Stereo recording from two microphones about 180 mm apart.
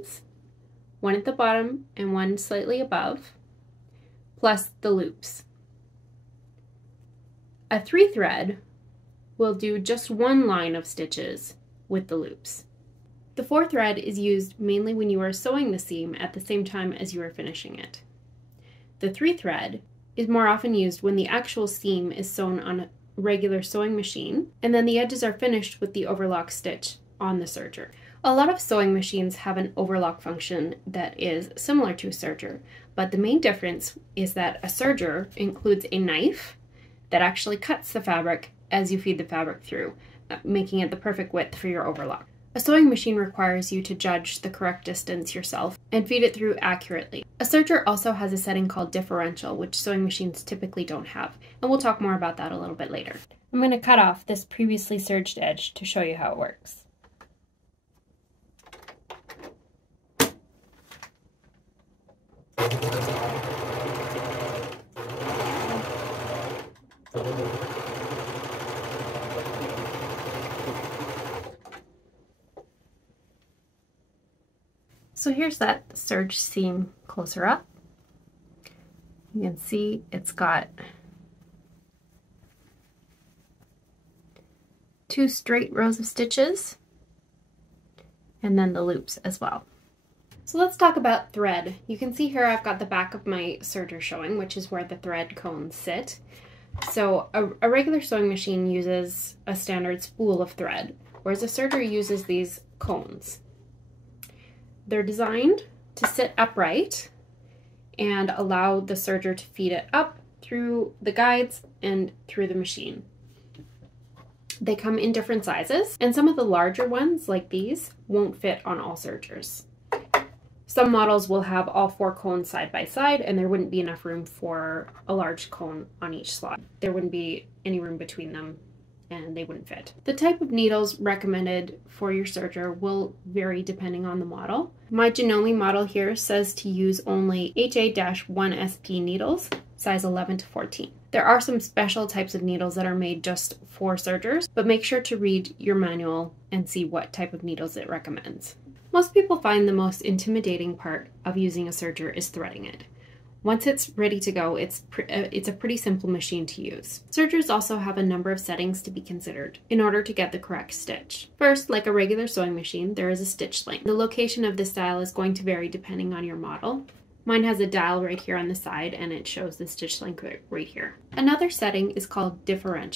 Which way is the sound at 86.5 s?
Centre (ahead or behind).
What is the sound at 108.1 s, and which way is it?
Speech, centre (ahead or behind).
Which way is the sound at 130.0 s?
Centre (ahead or behind).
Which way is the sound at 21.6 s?
Centre (ahead or behind).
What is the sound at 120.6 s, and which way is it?
Speech, centre (ahead or behind).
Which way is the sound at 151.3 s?
Centre (ahead or behind).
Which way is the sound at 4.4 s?
Centre (ahead or behind).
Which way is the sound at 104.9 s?
Centre (ahead or behind).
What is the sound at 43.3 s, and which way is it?
Speech, centre (ahead or behind).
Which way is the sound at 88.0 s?
Centre (ahead or behind).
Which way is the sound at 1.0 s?
Centre (ahead or behind).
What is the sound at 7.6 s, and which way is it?
A woman's voice, centre (ahead or behind).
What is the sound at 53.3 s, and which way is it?
Speech, 35° left (ahead or behind).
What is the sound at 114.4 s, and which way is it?
Speech, centre (ahead or behind).